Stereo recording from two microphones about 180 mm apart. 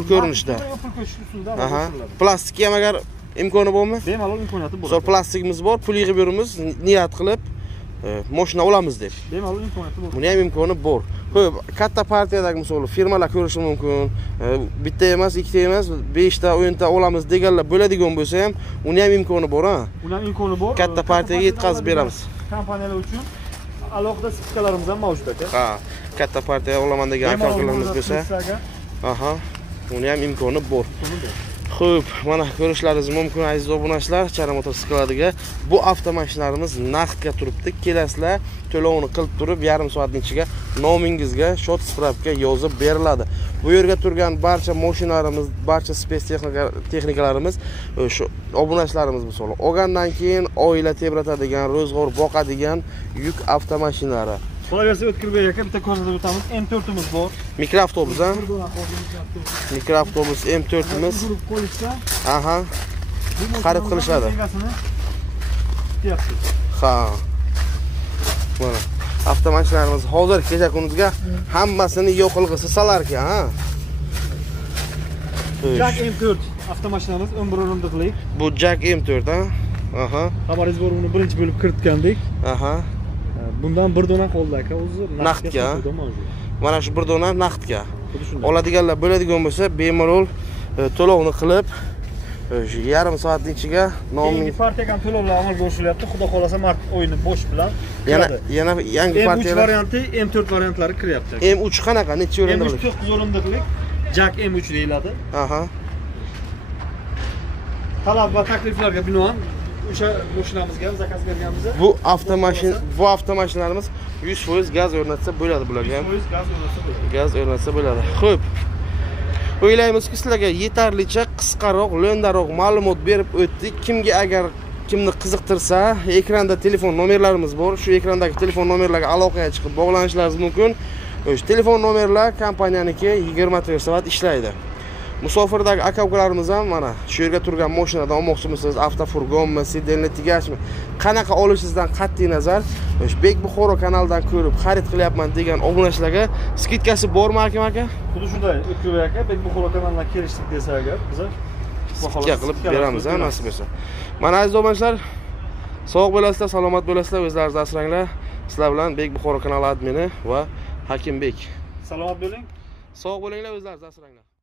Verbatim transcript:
ko'rinishda. Aha. Plastikka ham agar imkoni bormi? Bemalol imkoniyati bor. Misol plastikimiz bor, pul yig'ib beramiz, niyat qilib mashina olamiz deb. Bemalol imkoniyati bor. Buni ham imkoni bor. Xo'p, katta partiyadagi misol firmalar ko'rishi mumkin. Bitta emas, ikkita emas, beshta, o'nta olamiz deganlar bo'ladigan bo'lsa ham, uni ham imkoni bor, ha? Uni ham imkoni bor. Katta partiyaga yetkazib beramiz. Kompaniyalar uchun alohida spikalarimiz ham mavjud aka. Ha, katta partiya olaman degan akamlarimiz bo'lsa, aha, uni ham imkoni bor. Xo'p, mana ko'rishlaringiz mumkin aziz obunachilar, Chara Motors skladiga bu avtomashinalarimiz naqdga turibdi. Kelasizlar, to'lovini qilib turib, yarim soatning ichiga nomingizga shot spravka yozib beriladi. Bu yerga turgan barcha mashinalarimiz, barcha spes texnikalarimiz shu obunachilarimiz misol olgandan keyin oila tebratadigan, ro'zg'or boqadigan yuk avtomashinalari. Qolaversa o'tkir berga bitta ko'rsatib o'tamiz. M to'rtimiz bor. Mikroavtobus, ha? Mikroavtobus M to'rtimiz. Aha. Xarid qilishadi. Ha. Mana avtomashinalarimiz hozir kecha kunduzga hammasini yo'q qilg'isi salarki, ha? Jack M to'rt avtomashinamiz o'n bir o'rindiqlik. Bu Jack M to'rt, ha? Aha. Xabaringiz bor, uni birinchi bo'lib kiritgandik. Aha. Bundan bir dona qoldi aka, o'zi naqdga. Mana shu bir dona naqdga. Oladiganlar bo'ladigan bo'lsa, bemalol to'lovni qilib, shu yarim soatning ichiga noming partiyaga to'lovlar amalga oshiryapti. Xudo xolasa mart o'yini bosh bilan. Yana yana yangi partiyalar. M uch varianti, M to'rt variantlari kiryapti. M uch qanaqa? Necha o'rindiqlik? M uch to'qqiz o'rindiqlik. Jack M uch deyiladi. Aha. Talab va takliflarga binoan o'sha mashinamizga ham zakaz berganmiz. Bu avtomashina, bu avtomashinalarimiz yuz foiz gaz o'rnatsa bo'ladi bularga ham. yuz foiz gaz o'rnatsa bo'ladi. Gaz o'rnatsa bo'ladi. Xo'p. O'ylaymizki, sizlarga yetarlicha qisqaroq, lo'ndaroq ma'lumot berib o'tdik. Kimga agar kimni qiziqtirsa, ekranda telefon nomerlarimiz bor. Shu ekrandagi telefon nomerlarga aloqaga chiqib bog'lanishlaringiz mumkin. O'sha telefon nomerlar kompaniyaniki yigirma to'rt soat ishlaydi. Musofirdagi aka-ukalarimiz ham mana shu yerga turgan mashinadan olmoqchimisiz, avtofurgonmi, sedelni tigashmi, qanaqa olishingizdan qat'iy nazar, o'sha Bek Buxoro kanalidan ko'rib xarid qilyapman degan obunachilarga skidkasi bormi akam aka? Xuddi shunday, O'tkir aka, Bek Buxoro kanalidan kelishdik desa agar, biz skidka qilib beramiz, ha, nasib bo'lsa. Mana aziz obunachilar, sog' bo'lasizlar, salomat bo'lasizlar, o'zlaringizni asranglar. Sizlar bilan Bek Buxoro kanali admini va Hakimbek. Salomat bo'ling. Sog' bo'linglar, o'zlaringizni asranglar.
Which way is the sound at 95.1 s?
70° left (ahead or behind).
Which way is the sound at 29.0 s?
5° left (ahead or behind).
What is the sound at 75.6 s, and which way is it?
Speech, 5° right (ahead or behind).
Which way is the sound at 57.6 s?
10° left (ahead or behind).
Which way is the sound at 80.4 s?
45° right (ahead or behind).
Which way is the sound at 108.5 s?
85° left.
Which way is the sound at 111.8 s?
5° right (ahead or behind).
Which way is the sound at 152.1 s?
5° left (ahead or behind).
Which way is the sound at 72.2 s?
Centre (ahead or behind).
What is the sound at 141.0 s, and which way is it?
Speech, 15° left (ahead or behind).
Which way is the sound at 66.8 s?
15° left (ahead or behind).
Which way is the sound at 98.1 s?
10° left (ahead or behind).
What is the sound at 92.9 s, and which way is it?
Speech, 10° left (ahead or behind).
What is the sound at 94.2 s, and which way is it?
Speech, 15° left (ahead or behind).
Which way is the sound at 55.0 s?
70° left (ahead or behind).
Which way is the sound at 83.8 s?
50° right (ahead or behind).